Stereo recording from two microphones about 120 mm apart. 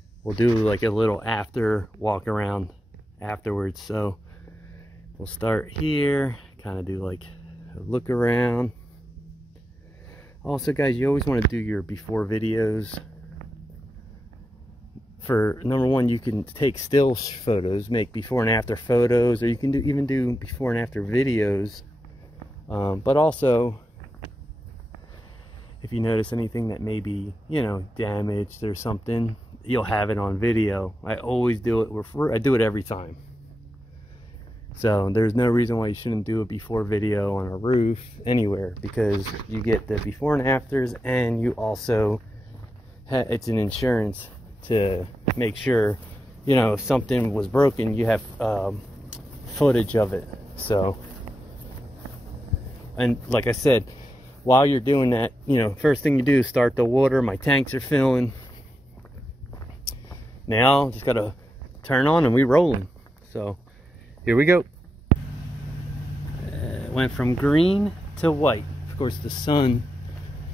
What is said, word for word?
we'll do like a little after walk around afterwards. So we'll start here, kind of do like a look around. Also guys, you always want to do your before videos. For number one, you can take still photos, make before and after photos, or you can do even do before and after videos. Um, but also, if you notice anything that may be, you know, damaged or something, you'll have it on video. I always do it. I do it every time. So there's no reason why you shouldn't do a before video on a roof anywhere, because you get the before and afters, and you also ha it's an insurance to make sure, you know, if something was broken, you have um, footage of it. So, and like I said, while you're doing that, you know, first thing you do is start the water. My tanks are filling. Now just gotta turn on and we rolling. So here we go. Uh, went from green to white. Of course, the sun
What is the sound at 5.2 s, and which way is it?
Speech, 10° left (ahead or behind).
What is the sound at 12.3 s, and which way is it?
Speech, 25° left (ahead or behind).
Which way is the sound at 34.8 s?
30° left (ahead or behind).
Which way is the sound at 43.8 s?
10° left (ahead or behind).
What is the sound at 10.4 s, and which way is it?
Speech, centre (ahead or behind).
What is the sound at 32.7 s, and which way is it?
Speech, 30° left (ahead or behind).